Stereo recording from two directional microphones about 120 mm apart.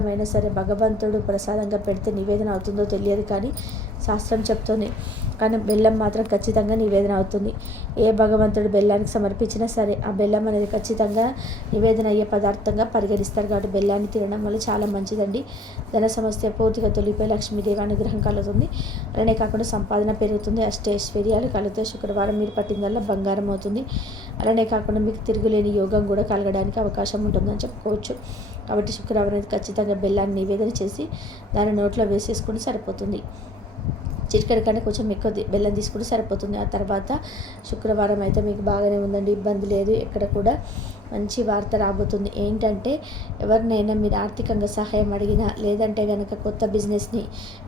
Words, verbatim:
అయినా సరే భగవంతుడు ప్రసాదంగా పెడితే నివేదన అవుతుందో తెలియదు, కానీ శాస్త్రం చెప్తుంది. కానీ బెల్లం మాత్రం ఖచ్చితంగా నివేదన అవుతుంది. ఏ భగవంతుడు బెల్లానికి సమర్పించినా సరే ఆ బెల్లం అనేది ఖచ్చితంగా నివేదన అయ్యే పదార్థంగా పరిగణిస్తారు. కాబట్టి బెల్లాన్ని తినడం వల్ల చాలా మంచిదండి. ధన సమస్య పూర్తిగా తొలిపై లక్ష్మీదేవి అనుగ్రహం కలుగుతుంది. అలానే కాకుండా సంపాదన పెరుగుతుంది. అష్టైశ్వర్యాలు కలుగుతాయి. శుక్రవారం మీరు పట్టిందల్లా బంగారం అవుతుంది. అలానే కాకుండా మీకు తిరుగులేని యోగం కూడా కలగడానికి అవకాశం ఉంటుందని చెప్పుకోవచ్చు. కాబట్టి శుక్రవారం అనేది ఖచ్చితంగా బెల్లాన్ని నివేదన చేసి దాన్ని నోట్లో వేసేసుకుని సరిపోతుంది. చిటికెడు కంటే కొంచెం ఎక్కువ బెల్లం తీసుకుంటే సరిపోతుంది. ఆ తర్వాత శుక్రవారం అయితే మీకు బాగానే ఉందండి, ఇబ్బంది లేదు. ఎక్కడ కూడా మంచి వార్త రాబోతుంది. ఏంటంటే ఎవరినైనా మీరు ఆర్థికంగా సహాయం అడిగినా, లేదంటే కనుక కొత్త బిజినెస్ని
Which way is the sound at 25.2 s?
35° right (ahead or behind).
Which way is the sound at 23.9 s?
35° right (ahead or behind).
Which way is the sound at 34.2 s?
35° right (ahead or behind).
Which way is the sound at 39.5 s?
35° right (ahead or behind).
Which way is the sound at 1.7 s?
30° right (ahead or behind).